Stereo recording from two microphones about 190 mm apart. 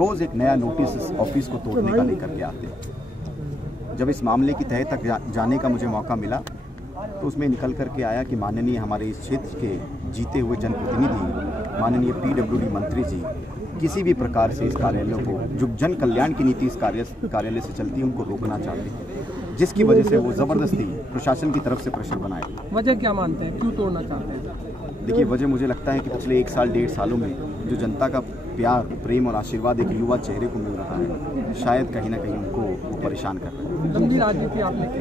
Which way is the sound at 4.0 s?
5° left (ahead or behind).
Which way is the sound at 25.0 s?
5° left (ahead or behind).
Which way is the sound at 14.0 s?
10° left (ahead or behind).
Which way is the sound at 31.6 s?
5° left (ahead or behind).